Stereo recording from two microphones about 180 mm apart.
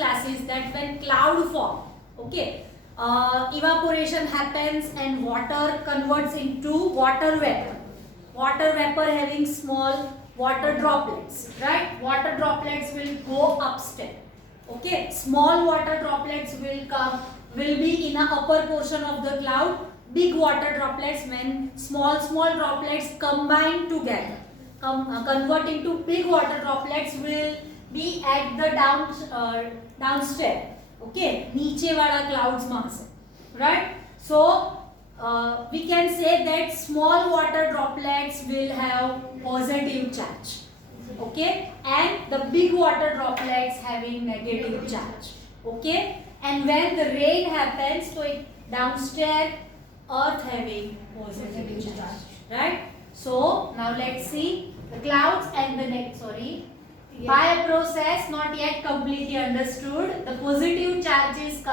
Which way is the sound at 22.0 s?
20° left (ahead or behind).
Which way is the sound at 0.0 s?
25° left (ahead or behind).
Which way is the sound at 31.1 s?
25° left (ahead or behind).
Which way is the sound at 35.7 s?
20° left (ahead or behind).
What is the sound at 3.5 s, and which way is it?
A woman's voice, 20° left (ahead or behind).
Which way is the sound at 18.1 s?
20° left (ahead or behind).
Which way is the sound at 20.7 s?
25° left (ahead or behind).